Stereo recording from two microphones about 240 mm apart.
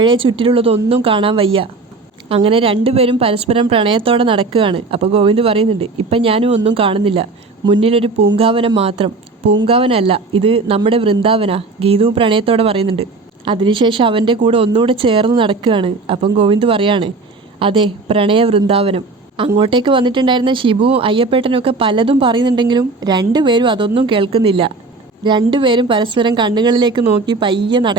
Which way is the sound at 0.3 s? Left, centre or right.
Right.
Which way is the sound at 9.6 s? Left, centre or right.
Right.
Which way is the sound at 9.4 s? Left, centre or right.
Right.